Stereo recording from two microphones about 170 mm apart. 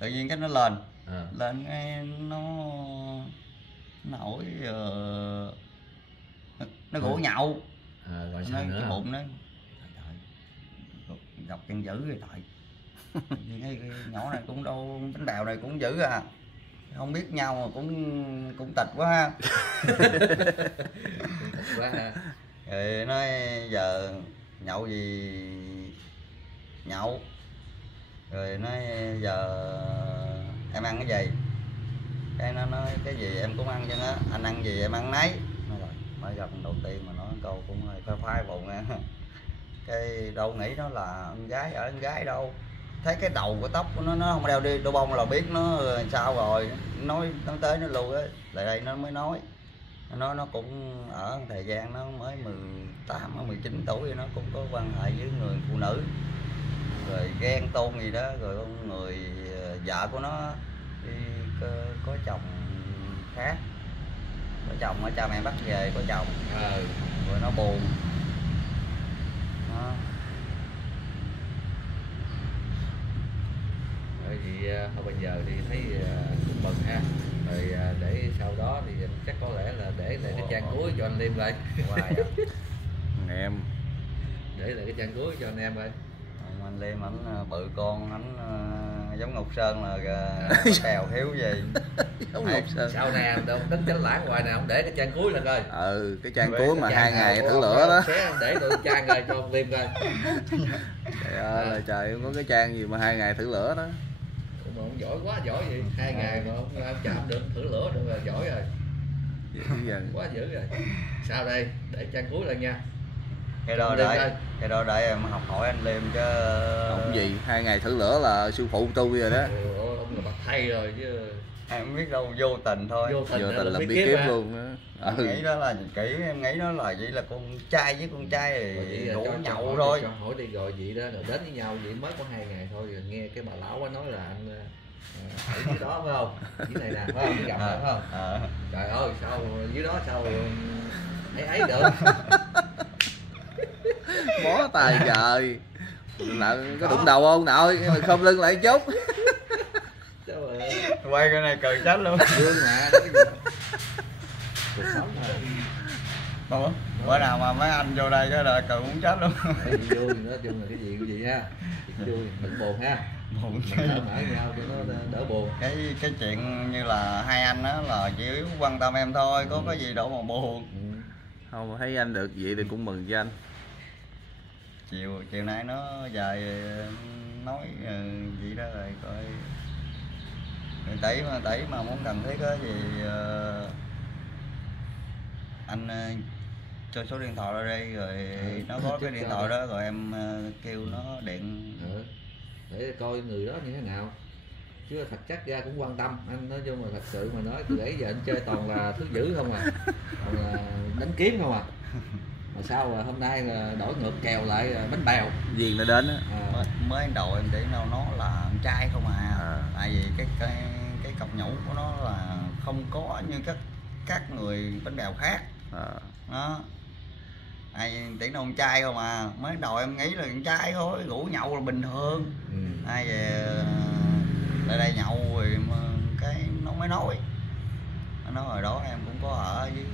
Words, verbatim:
tự nhiên cái nó lên à. lên cái nó nổi uh, nó gỗ à. nhậu à, rồi nó cái bụng nó trời trời gặp chân dữ rồi tại cái, cái nhỏ này cũng đâu bánh bèo này cũng dữ à, không biết nhau mà cũng cũng tịch quá ha. quá ha. Rồi nói giờ nhậu gì nhậu, rồi nói giờ em ăn cái gì, cái nó nói cái gì em cũng ăn chứ á, anh ăn gì em ăn nấy. Nói rồi mới gặp đầu tiên mà nói câu cũng hơi phai phai bụng nha. Cái đâu nghĩ nó là con gái ở con gái đâu, thấy cái đầu của tóc của nó nó không đeo đi đôi bông là biết nó sao rồi. Nói nó tới nó luôn á, lại đây nó mới nói nó nó cũng ở thời gian nó mới mười tám mười chín tuổi, nó cũng có quan hệ với người phụ nữ rồi ghen tôn gì đó, rồi con người vợ của nó đi có, có chồng khác, có chồng ở cha mẹ bắt về có chồng ừ. rồi nó buồn đó. Rồi thì thôi bây giờ thì thấy cũng mừng ha, rồi để sau đó thì chắc có lẽ là để lại cái trang cuối cho anh Liêm lại. Em để lại cái trang cuối cho anh em ơi. Anh Liêm ảnh bự con, ảnh uh, giống Ngọc Sơn là uh, kèo thiếu gì giống Ngọc Sơn. Sau này đâu tính chánh lãng hoài nào không để cái trang cuối lên coi. Ừ cái trang cuối mà hai ngày thử lửa đó. Xé để tụi trang rồi cho Liêm coi. Trời ơi là trời, có cái trang gì mà hai ngày thử lửa đó. Ủa mà ông giỏi quá giỏi vậy, hai ngày mà ông, ông chạm được thử lửa được là giỏi rồi. Quá dữ rồi. Sau đây để trang cuối lên nha. Cái đó đợi, cái đó đợi em học hỏi anh Liêm chứ. Không gì, hai ngày thử lửa là sư phụ tu rồi đó. Ủa, ông là bạc thay rồi chứ. Em không biết đâu, vô tình thôi. Vô tình, vô tình là bí kíp luôn á. Em ừ. nghĩ đó là kỹ, em nghĩ nó là vậy là con trai với con trai thì đủ nhậu thôi. Cho hỏi đi rồi vậy đó, rồi đến với nhau vậy mới có hai ngày thôi, rồi nghe cái bà lão nói là anh ở dưới đó phải không? Dưới này nè, phải không? Dưới gầm này phải không? À. Trời ơi, sao dưới đó sao ấy ấy được. Bó tài trời lợn có đụng đầu không nội không lưng lại chút. Quay cái này cười chết luôn. Cuộc sống rồi. Bữa nào mà mấy anh vô đây cái là cười muốn chết luôn. Vui nói chung là cái gì cái gì ha, vui đừng buồn ha, buồn mở nhau cho nó đỡ buồn. Cái cái chuyện như là hai anh đó là chỉ yếu quan tâm em thôi, có cái gì đâu mà buồn. Ừ. Không thấy anh được vậy thì cũng mừng cho anh. Chiều chiều nay nó về nói gì đó rồi coi tỷ mà tỷ mà muốn cần thiết có gì uh, anh uh, cho số điện thoại ra đây rồi ừ, nó có cái điện thoại đó rồi em uh, kêu nó điện ừ. để coi người đó như thế nào chứ thật chắc ra cũng quan tâm anh. Nói chung là thật sự mà nói từ nãy giờ anh chơi toàn là thứ dữ không à, toàn là đánh kiếm không à. Mà sao mà hôm nay là đổi ngược kèo lại bánh bèo gì mà đến á. À. mới, mới đầu em để nào nó là con trai không à, à. tại vì cái cái cái cặp nhũ của nó là không có như các các người bánh bèo khác à. Đó ai tí nó con trai không à, mới đầu em nghĩ là con trai thôi, rủ nhậu là bình thường. Ừ. Ai về lại đây nhậu rồi mà cái nó mới nói nó hồi đó em cũng có ở với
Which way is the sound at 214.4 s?
15° left (ahead or behind).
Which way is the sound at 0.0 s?
10° left (ahead or behind).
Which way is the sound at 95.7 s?
20° left (ahead or behind).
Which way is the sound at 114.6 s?
15° left (ahead or behind).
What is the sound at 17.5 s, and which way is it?
Mantra, 10° left (ahead or behind).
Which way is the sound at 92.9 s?
85° right.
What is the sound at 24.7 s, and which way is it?
Speech, 15° left (ahead or behind).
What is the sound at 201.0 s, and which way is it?
A man's voice, 55° right (ahead or behind).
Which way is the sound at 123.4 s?
25° left (ahead or behind).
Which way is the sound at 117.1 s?
25° left (ahead or behind).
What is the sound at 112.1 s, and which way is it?
Speech, 65° right (ahead or behind).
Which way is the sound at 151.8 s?
10° left (ahead or behind).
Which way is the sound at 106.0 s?
65° right (ahead or behind).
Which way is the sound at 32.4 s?
10° left (ahead or behind).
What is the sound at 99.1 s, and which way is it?
Speech, 55° right (ahead or behind).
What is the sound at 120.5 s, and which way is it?
Speech, 70° right (ahead or behind).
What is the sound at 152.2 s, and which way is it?
A man's voice, 25° left (ahead or behind).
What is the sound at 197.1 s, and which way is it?
A man's voice, 50° right (ahead or behind).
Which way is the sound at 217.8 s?
15° left (ahead or behind).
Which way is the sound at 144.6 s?
30° left (ahead or behind).